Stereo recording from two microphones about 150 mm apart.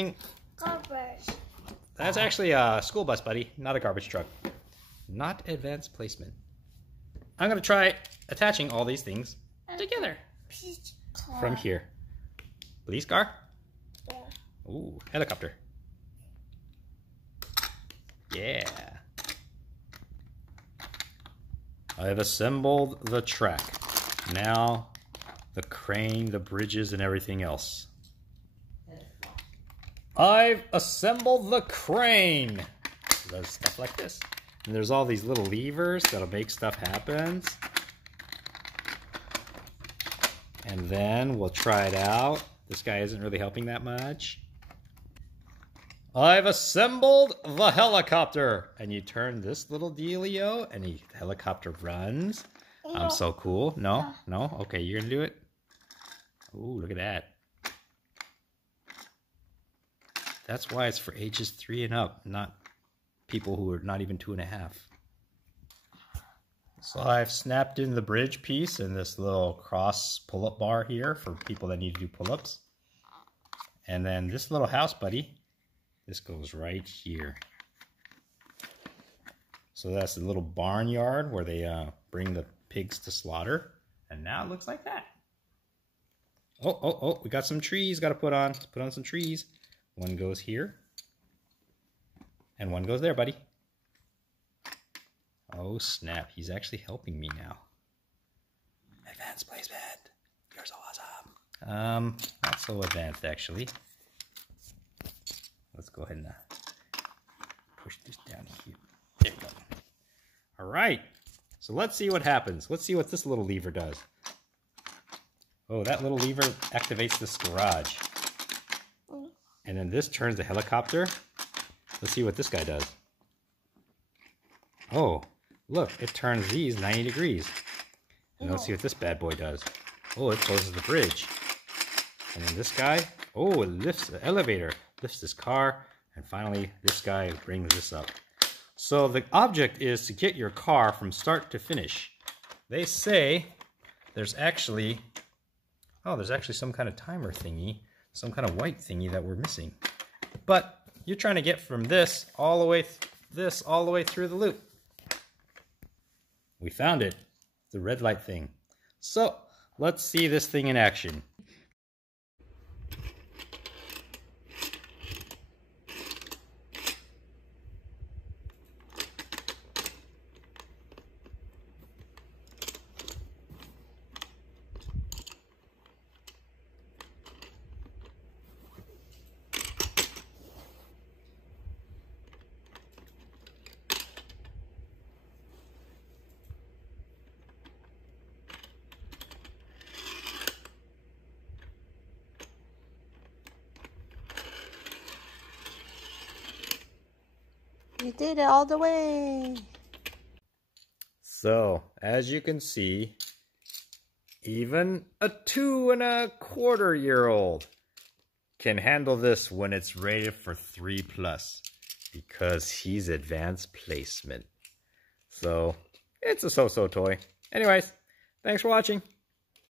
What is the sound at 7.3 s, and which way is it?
Speech, centre (ahead or behind).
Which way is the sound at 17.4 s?
10° left (ahead or behind).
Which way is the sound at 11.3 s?
5° right (ahead or behind).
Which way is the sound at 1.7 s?
Centre (ahead or behind).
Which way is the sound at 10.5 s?
90° right.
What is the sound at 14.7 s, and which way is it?
Speech, centre (ahead or behind).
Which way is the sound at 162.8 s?
5° right (ahead or behind).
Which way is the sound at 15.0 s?
10° left (ahead or behind).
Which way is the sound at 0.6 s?
35° right (ahead or behind).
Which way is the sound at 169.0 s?
5° right (ahead or behind).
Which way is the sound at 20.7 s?
5° right (ahead or behind).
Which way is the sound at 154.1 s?
Centre (ahead or behind).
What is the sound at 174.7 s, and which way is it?
Mechanisms, 5° right (ahead or behind).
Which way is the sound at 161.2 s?
Centre (ahead or behind).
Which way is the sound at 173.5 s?
Centre (ahead or behind).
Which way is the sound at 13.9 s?
15° right (ahead or behind).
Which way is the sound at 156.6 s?
5° left (ahead or behind).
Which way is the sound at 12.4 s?
Centre (ahead or behind).